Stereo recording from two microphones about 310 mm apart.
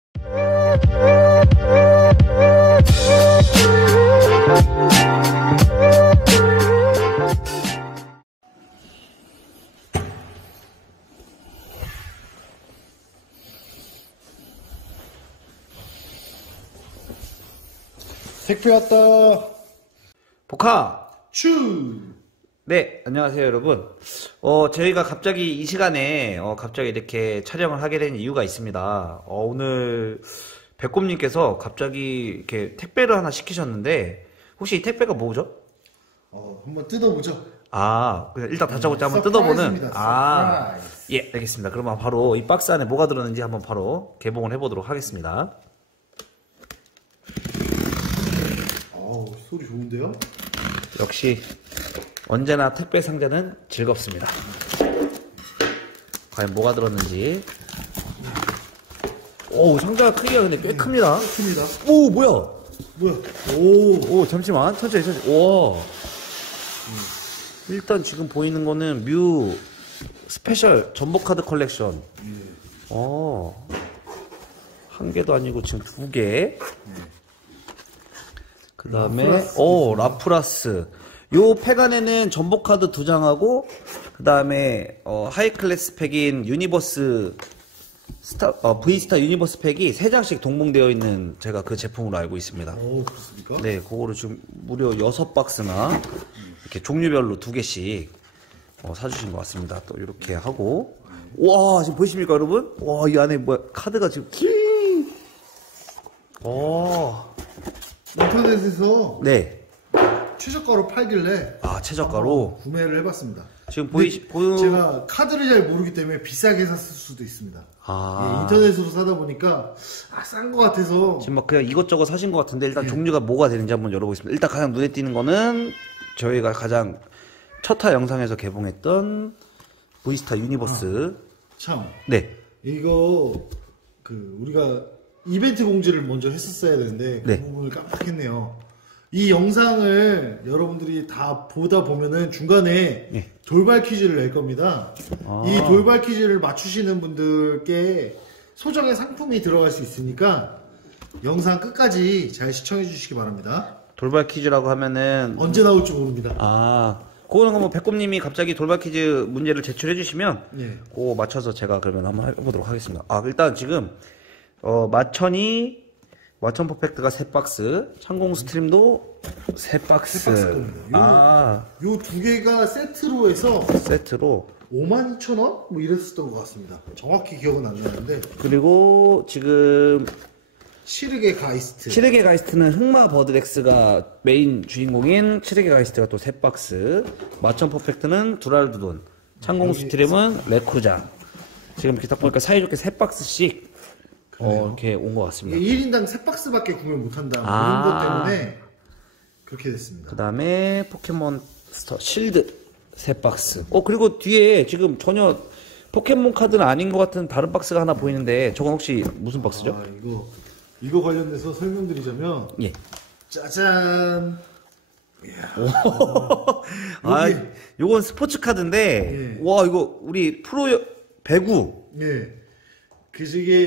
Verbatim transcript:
택배 왔다. 복화 츄. 네, 안녕하세요 여러분. 어 저희가 갑자기 이 시간에 어 갑자기 이렇게 촬영을 하게 된 이유가 있습니다. 어 오늘 배꼽님께서 갑자기 이렇게 택배를 하나 시키셨는데, 혹시 이 택배가 뭐죠? 어 한번 뜯어보죠. 아, 그냥 일단 다짜고짜 한번 뜯어보는. 아, 예, 알겠습니다. 그러면 바로 이 박스 안에 뭐가 들었는지 한번 바로 개봉을 해보도록 하겠습니다. 어우, 소리 좋은데요? 역시 언제나 택배 상자는 즐겁습니다. 과연 뭐가 들었는지. 오, 상자 크기가 근데 꽤 큽니다. 큽니다. 오, 뭐야? 뭐야? 오, 오, 잠시만. 천천히, 천천히. 우와. 음. 일단 지금 보이는 거는 뮤 스페셜 전복카드 컬렉션. 음. 어. 한 개도 아니고 지금 두 개. 음. 그 다음에, 오, 라프라스. 요 팩 안에는 전복카드 두 장하고, 그 다음에, 어, 하이클래스 팩인 유니버스, 스타, 어, V스타 유니버스 팩이 세 장씩 동봉되어 있는 제가 그 제품으로 알고 있습니다. 오, 그렇습니까? 네, 그거를 지금 무려 여섯 박스나, 이렇게 종류별로 두 개씩, 어, 사주신 것 같습니다. 또 이렇게 하고. 와, 지금 보이십니까, 여러분? 와, 이 안에 뭐야, 카드가 지금, 와. 인터넷에서 네 최저가로 팔길래 아 최저가로 구매를 해봤습니다. 지금 보이 보... 제가 카드를 잘 모르기 때문에 비싸게 샀을 수도 있습니다. 아 예, 인터넷으로 사다 보니까 아, 싼 것 같아서 지금 막 그냥 이것저것 사신 것 같은데, 일단 예. 종류가 뭐가 되는지 한번 열어보겠습니다. 일단 가장 눈에 띄는 거는 저희가 가장 첫 화 영상에서 개봉했던 V스타 유니버스. 아, 참 네 이거 그 우리가 이벤트 공지를 먼저 했었어야 되는데 그 네. 부분을 깜빡했네요. 이 영상을 여러분들이 다 보다 보면은 중간에 네. 돌발 퀴즈를 낼 겁니다. 아. 이 돌발 퀴즈를 맞추시는 분들께 소정의 상품이 들어갈 수 있으니까 영상 끝까지 잘 시청해 주시기 바랍니다. 돌발 퀴즈라고 하면은 언제 나올지 모릅니다. 아, 그거는 뭐 배꼽님이 갑자기 돌발 퀴즈 문제를 제출해 주시면 네. 그거 맞춰서 제가 그러면 한번 해보도록 하겠습니다. 아, 일단 지금 어, 마천이, 마천 퍼펙트가 세 박스, 창공 스트림도 세 박스. 세 박스 겁니다. 아. 요 두 개가 세트로 해서. 세트로. 오만 이천 원? 뭐 이랬었던 것 같습니다. 정확히 기억은 안 나는데. 그리고 지금. 시르게 가이스트. 시르게 가이스트는 흑마 버드렉스가 메인 주인공인 시르게 가이스트가 또 세 박스. 마천 퍼펙트는 두랄두돈. 창공 스트림은 레쿠자. 지금 이렇게 딱 보니까 사이좋게 세 박스씩. 어, 이렇게 온 것 같습니다. 일 인당 세 박스밖에 구매 못한다. 아 이런 것 때문에 그렇게 됐습니다. 그 다음에 포켓몬스터 실드 세 박스. 어, 그리고 뒤에 지금 전혀 포켓몬 카드는 아닌 것 같은 다른 박스가 하나 보이는데, 저건 혹시 무슨 박스죠? 아, 이거, 이거 관련돼서 설명드리자면. 예. 짜잔. 오. 아, 요건 스포츠 카드인데. 예. 와, 이거 우리 프로 배구. 예. 그 중에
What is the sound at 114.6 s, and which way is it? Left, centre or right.
A man's voice, right.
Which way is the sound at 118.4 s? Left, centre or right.
Right.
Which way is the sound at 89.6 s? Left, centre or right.
Centre.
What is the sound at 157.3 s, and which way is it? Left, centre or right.
Speech, centre.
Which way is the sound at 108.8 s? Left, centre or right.
Right.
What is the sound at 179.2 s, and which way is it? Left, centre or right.
Speech, right.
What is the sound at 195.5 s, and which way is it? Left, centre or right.
Speech, right.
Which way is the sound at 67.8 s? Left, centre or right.
Centre.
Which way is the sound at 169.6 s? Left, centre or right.
Right.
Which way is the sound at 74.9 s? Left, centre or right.
Left.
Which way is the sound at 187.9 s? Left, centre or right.
Right.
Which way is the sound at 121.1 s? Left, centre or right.
Left.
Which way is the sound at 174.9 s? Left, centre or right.
Right.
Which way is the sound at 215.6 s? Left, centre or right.
Centre.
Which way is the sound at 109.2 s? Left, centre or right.
Centre.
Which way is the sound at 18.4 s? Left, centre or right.
Left.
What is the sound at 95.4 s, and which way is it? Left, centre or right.
A man's voice, centre.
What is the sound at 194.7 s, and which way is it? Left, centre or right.
Speech, centre.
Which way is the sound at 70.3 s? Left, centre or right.
Left.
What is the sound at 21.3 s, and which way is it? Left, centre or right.
Speech, right.